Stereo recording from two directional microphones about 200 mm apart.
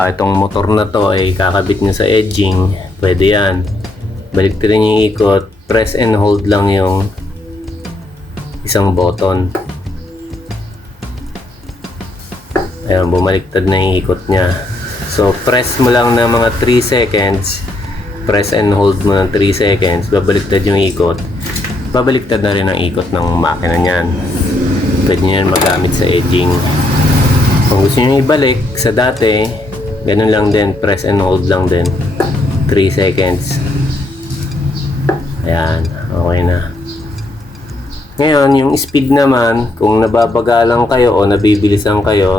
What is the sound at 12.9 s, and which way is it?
Speech, 20° left (ahead or behind).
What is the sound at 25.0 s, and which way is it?
Speech, 25° left (ahead or behind).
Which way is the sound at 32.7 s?
20° left (ahead or behind).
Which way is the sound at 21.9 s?
20° left (ahead or behind).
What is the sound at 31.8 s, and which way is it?
Speech, centre (ahead or behind).